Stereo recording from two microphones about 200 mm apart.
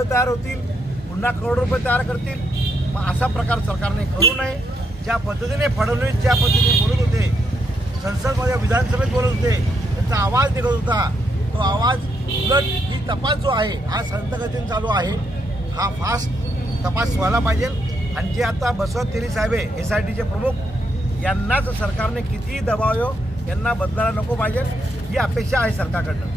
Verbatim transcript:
तयार होतील, पुन्हा करोड रुपये तयार करतील। मग असा प्रकार सरकारने करू नये। ज्या पद्धतीने फडणवीस ज्या पद्धतीने बोलत होते, संसदमध्ये विधानसभेत बोलत होते, त्यांचा आवाज निघत होता, तो आवाज उलट ही तपास जो आहे हा संतगतीने चालू आहे, हा फास्ट तपास व्हायला पाहिजे। आणि जे आता बसवराज तेली साहेब आहे एस आय टीचे प्रमुख, यांनाच सरकारने कितीही दबाव यांना बदलायला नको पाहिजे ही अपेक्षा आहे सरकारकडनं।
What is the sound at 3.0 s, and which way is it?
Speech, 5° left (ahead or behind).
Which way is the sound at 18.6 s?
Centre (ahead or behind).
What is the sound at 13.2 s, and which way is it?
A man's voice, 25° right (ahead or behind).